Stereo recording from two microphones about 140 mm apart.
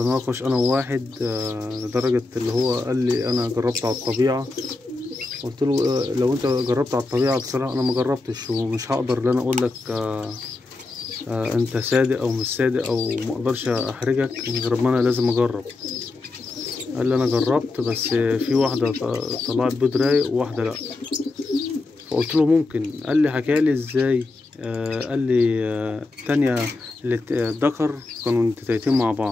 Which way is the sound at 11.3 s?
5° right (ahead or behind).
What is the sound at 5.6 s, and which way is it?
Speech, 30° right (ahead or behind).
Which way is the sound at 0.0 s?
15° right (ahead or behind).